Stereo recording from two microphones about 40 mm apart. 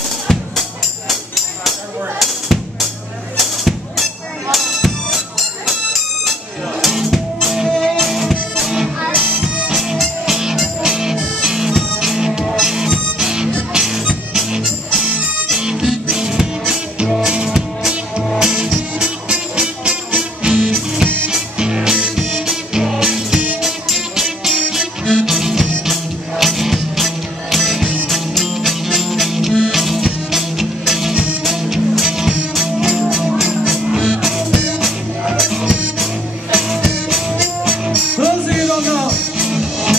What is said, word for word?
Closing it on now.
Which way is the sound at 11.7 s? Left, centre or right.
Centre.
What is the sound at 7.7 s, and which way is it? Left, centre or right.
Music, centre.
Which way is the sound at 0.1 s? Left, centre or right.
Centre.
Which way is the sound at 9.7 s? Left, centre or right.
Centre.